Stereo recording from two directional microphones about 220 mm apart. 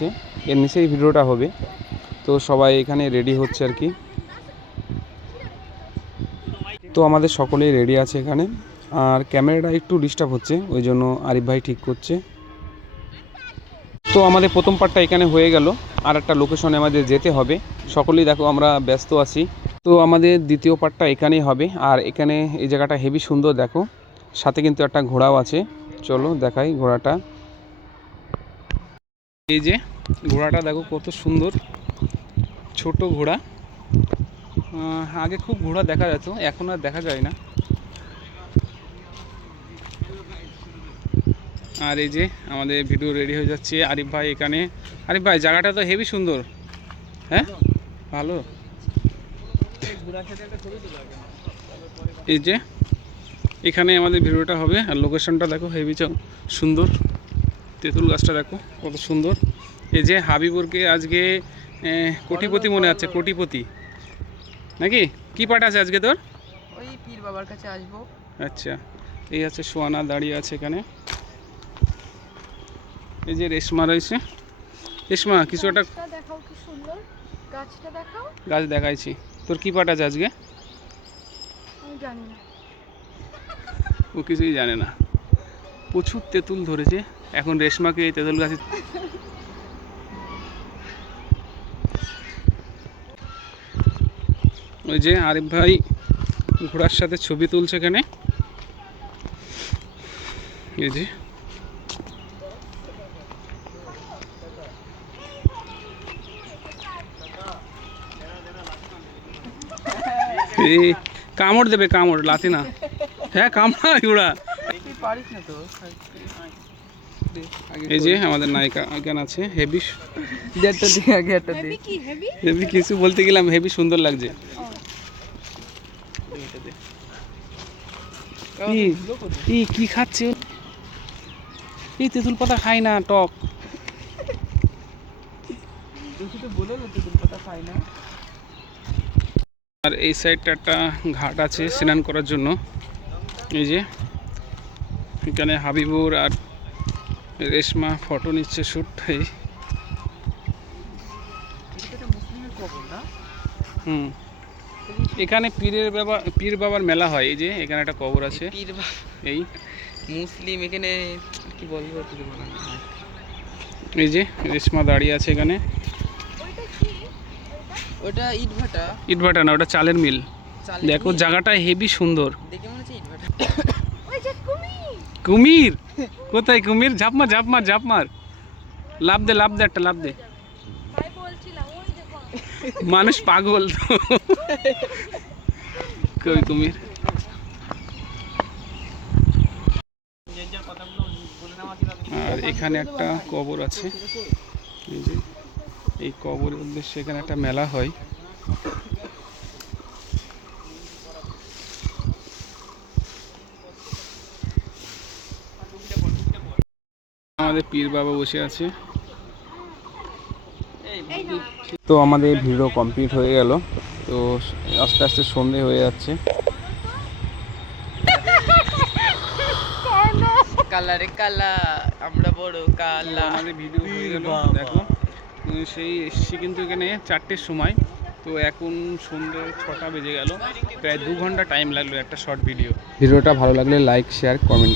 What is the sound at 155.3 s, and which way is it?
Speech, 10° left (ahead or behind).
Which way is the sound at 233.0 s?
40° left (ahead or behind).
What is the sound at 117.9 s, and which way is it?
Speech, 50° left (ahead or behind).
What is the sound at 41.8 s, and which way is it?
Speech, 50° left (ahead or behind).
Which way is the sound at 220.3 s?
40° left (ahead or behind).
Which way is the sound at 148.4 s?
50° left (ahead or behind).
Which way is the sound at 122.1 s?
45° left (ahead or behind).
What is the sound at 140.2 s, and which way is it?
Speech, 20° left (ahead or behind).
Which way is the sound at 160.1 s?
5° left (ahead or behind).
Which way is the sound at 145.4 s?
20° left (ahead or behind).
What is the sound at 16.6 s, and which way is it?
Speech, 25° left (ahead or behind).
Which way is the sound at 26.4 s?
5° left (ahead or behind).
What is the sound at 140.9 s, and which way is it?
Speech, 20° left (ahead or behind).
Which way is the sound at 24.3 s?
Centre (ahead or behind).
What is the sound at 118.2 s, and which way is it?
Speech, 20° left (ahead or behind).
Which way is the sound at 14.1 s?
30° left (ahead or behind).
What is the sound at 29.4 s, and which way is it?
Speech, 20° left (ahead or behind).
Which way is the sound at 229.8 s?
25° left (ahead or behind).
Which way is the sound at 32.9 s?
20° left (ahead or behind).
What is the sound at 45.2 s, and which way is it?
Speech, 50° left (ahead or behind).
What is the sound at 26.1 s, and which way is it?
Speech, 25° left (ahead or behind).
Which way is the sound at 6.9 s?
25° left (ahead or behind).